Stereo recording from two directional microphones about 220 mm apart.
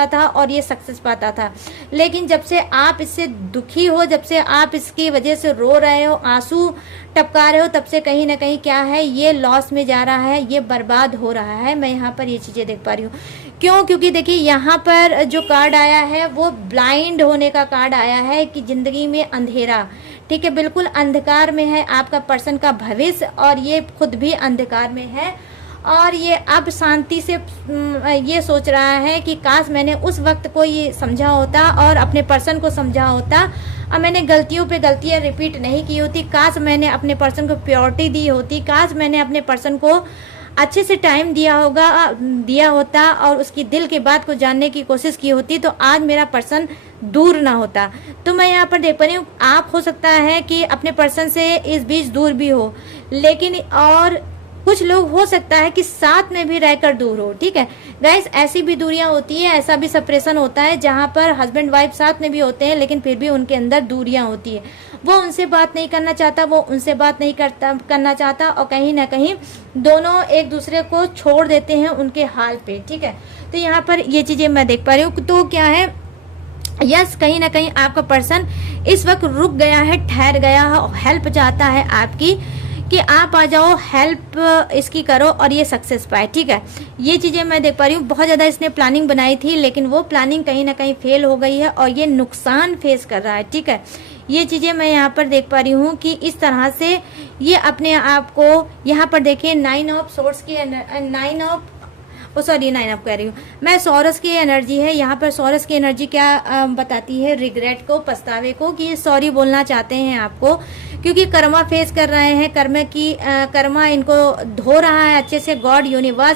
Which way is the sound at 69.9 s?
50° right (ahead or behind).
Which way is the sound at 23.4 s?
50° right (ahead or behind).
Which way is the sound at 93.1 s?
50° right (ahead or behind).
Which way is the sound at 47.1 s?
50° right (ahead or behind).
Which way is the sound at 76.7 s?
50° right (ahead or behind).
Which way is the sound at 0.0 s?
50° right (ahead or behind).